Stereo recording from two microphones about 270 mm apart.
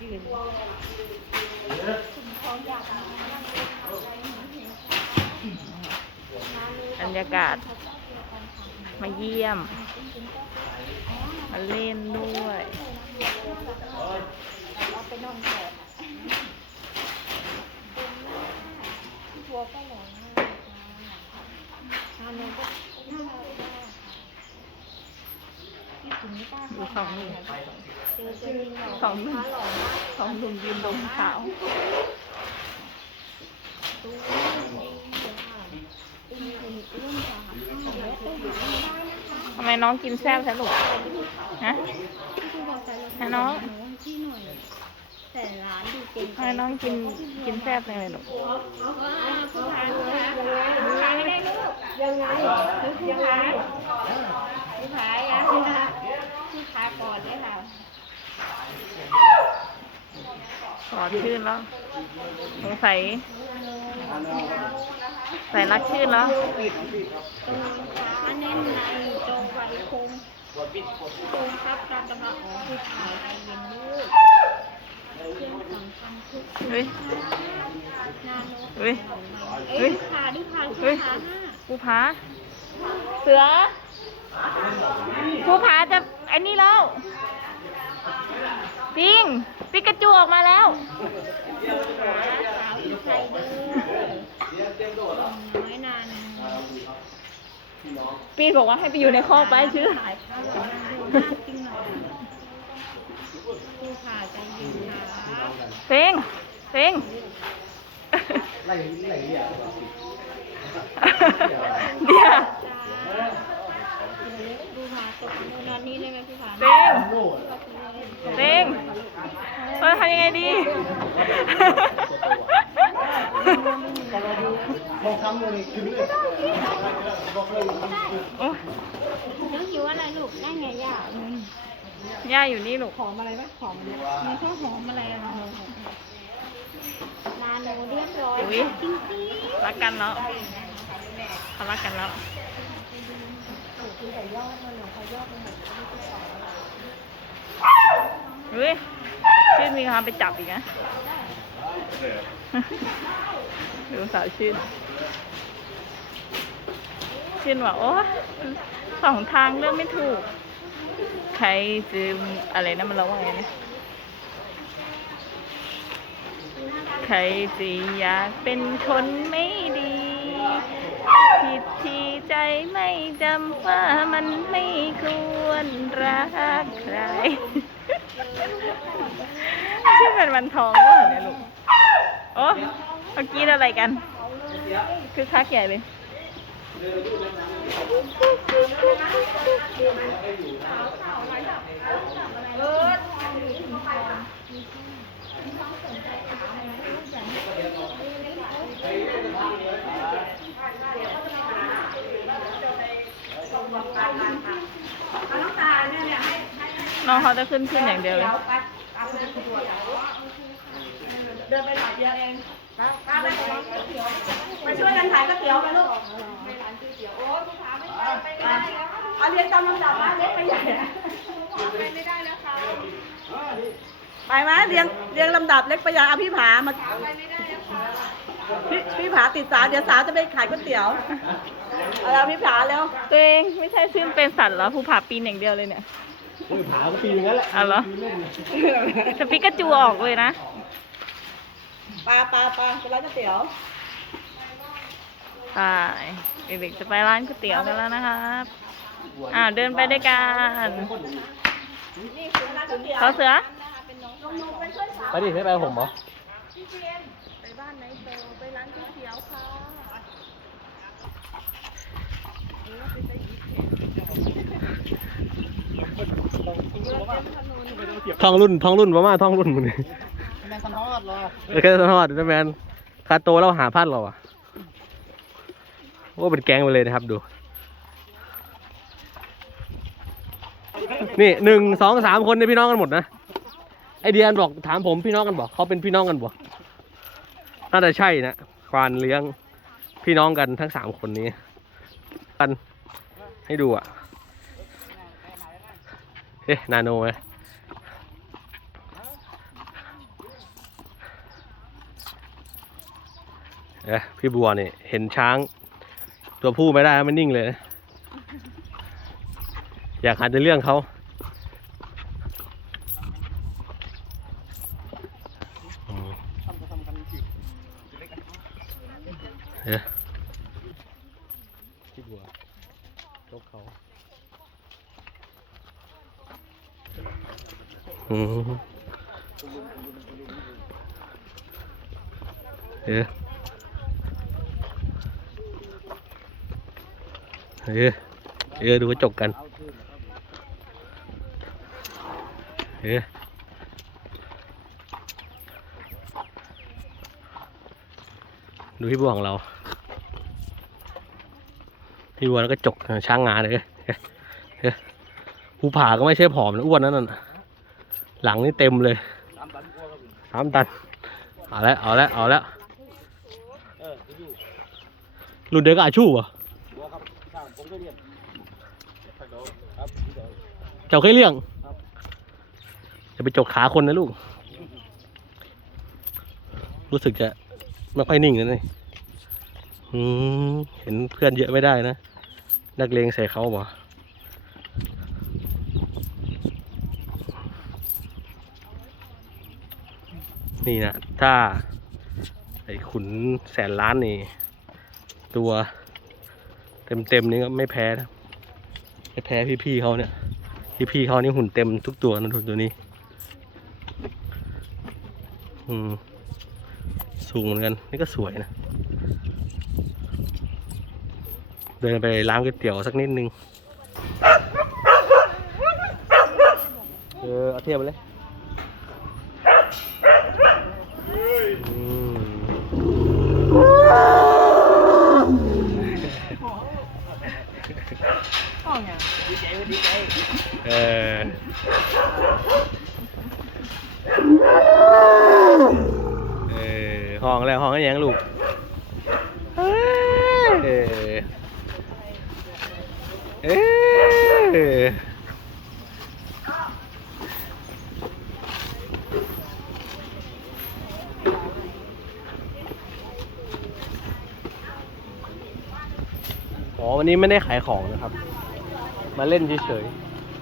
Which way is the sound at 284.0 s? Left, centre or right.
Centre.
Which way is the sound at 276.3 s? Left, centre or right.
Centre.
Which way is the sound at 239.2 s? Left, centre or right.
Centre.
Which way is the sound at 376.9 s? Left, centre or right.
Right.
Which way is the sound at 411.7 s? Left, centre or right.
Centre.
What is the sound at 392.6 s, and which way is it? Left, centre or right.
Speech, centre.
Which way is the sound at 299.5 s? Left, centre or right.
Centre.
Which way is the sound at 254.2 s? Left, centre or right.
Centre.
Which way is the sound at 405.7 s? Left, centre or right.
Centre.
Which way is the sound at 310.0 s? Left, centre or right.
Centre.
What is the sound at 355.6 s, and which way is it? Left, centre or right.
Speech, right.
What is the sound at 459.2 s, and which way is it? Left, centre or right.
Speech, centre.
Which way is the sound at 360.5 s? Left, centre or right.
Centre.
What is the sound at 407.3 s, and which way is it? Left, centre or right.
Speech, centre.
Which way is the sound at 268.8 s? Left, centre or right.
Centre.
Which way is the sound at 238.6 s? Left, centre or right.
Right.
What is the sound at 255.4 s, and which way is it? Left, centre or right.
Speech, centre.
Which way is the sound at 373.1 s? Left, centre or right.
Centre.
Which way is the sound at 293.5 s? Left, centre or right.
Centre.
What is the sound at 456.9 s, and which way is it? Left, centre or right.
Speech, centre.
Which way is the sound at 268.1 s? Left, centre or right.
Right.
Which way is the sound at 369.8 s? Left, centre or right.
Centre.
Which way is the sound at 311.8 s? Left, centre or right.
Centre.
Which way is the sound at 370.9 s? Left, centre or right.
Right.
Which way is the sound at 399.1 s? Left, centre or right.
Centre.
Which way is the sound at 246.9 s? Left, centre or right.
Centre.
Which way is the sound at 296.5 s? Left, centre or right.
Centre.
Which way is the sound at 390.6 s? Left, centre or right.
Centre.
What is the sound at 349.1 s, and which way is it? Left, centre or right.
Speech, centre.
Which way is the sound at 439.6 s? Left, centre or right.
Centre.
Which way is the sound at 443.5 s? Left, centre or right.
Centre.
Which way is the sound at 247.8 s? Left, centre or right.
Left.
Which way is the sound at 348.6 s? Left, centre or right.
Centre.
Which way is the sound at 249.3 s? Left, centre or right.
Centre.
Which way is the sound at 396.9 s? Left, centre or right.
Centre.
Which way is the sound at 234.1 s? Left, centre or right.
Centre.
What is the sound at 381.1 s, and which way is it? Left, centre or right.
Speech, right.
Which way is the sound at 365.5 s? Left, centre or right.
Right.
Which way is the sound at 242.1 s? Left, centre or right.
Right.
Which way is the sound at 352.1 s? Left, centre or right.
Centre.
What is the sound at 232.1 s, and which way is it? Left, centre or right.
A woman's voice, centre.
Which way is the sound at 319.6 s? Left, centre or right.
Centre.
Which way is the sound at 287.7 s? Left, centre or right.
Centre.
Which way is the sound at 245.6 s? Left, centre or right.
Left.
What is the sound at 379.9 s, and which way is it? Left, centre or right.
Speech, right.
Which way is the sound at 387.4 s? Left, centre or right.
Centre.